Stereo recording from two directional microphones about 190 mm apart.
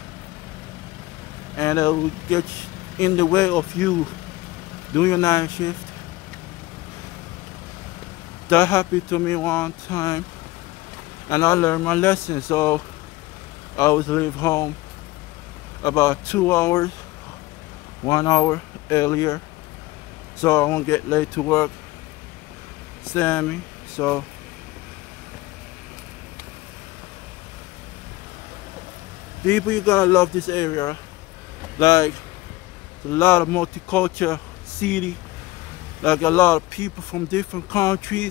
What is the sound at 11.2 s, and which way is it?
Speech, 15° left (ahead or behind).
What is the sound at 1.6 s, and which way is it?
Speech, 15° left (ahead or behind).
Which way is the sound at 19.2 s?
15° left (ahead or behind).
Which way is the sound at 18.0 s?
20° left (ahead or behind).